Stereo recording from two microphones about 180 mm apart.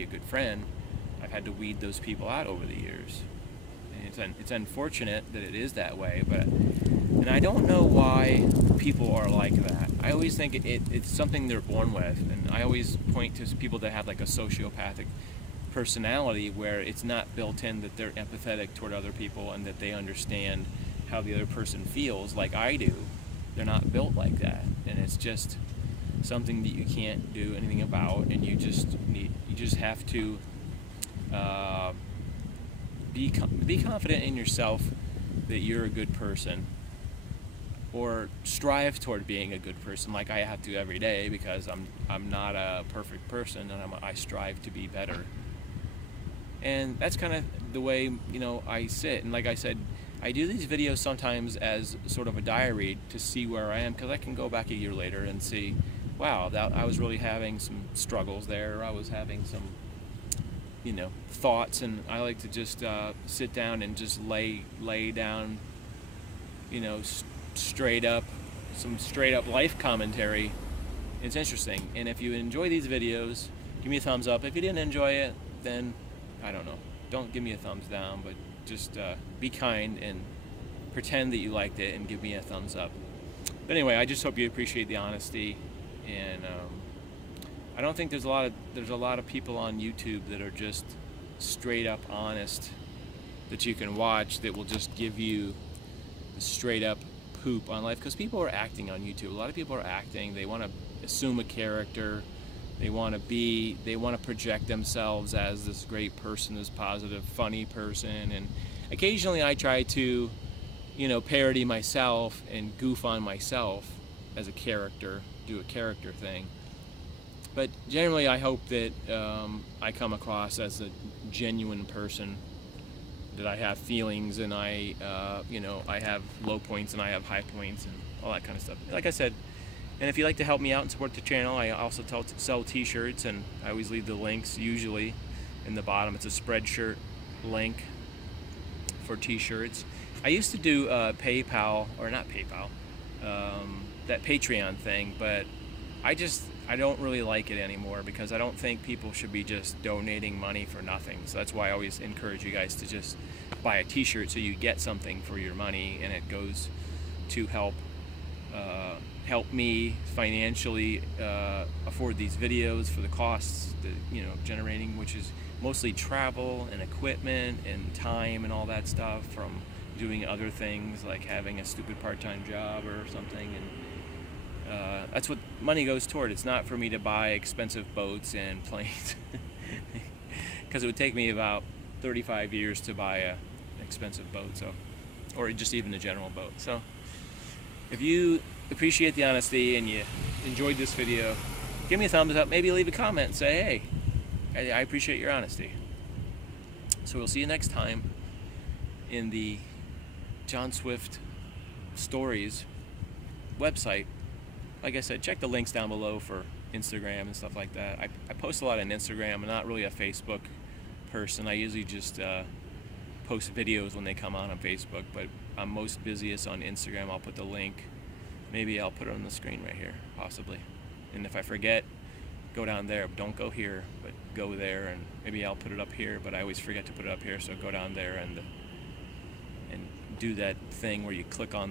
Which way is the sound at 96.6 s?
15° right (ahead or behind).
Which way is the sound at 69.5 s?
20° right (ahead or behind).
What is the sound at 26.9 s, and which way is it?
Speech, 15° right (ahead or behind).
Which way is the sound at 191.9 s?
15° right (ahead or behind).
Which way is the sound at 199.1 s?
10° right (ahead or behind).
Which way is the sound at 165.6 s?
15° right (ahead or behind).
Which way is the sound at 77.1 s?
10° right (ahead or behind).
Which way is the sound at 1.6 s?
15° right (ahead or behind).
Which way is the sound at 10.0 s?
15° right (ahead or behind).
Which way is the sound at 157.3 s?
15° right (ahead or behind).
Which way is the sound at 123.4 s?
20° right (ahead or behind).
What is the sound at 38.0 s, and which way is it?
Speech, 30° right (ahead or behind).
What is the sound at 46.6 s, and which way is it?
Speech, 15° right (ahead or behind).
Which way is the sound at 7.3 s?
15° right (ahead or behind).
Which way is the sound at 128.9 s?
15° right (ahead or behind).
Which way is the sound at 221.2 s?
15° right (ahead or behind).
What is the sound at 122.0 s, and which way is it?
Speech, 30° right (ahead or behind).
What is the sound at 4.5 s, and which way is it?
Speech, 10° right (ahead or behind).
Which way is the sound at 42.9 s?
30° right (ahead or behind).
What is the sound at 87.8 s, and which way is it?
Speech, 15° right (ahead or behind).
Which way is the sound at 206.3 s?
30° right (ahead or behind).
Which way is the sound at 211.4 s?
10° right (ahead or behind).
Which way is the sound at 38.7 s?
20° right (ahead or behind).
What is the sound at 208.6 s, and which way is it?
Speech, 15° right (ahead or behind).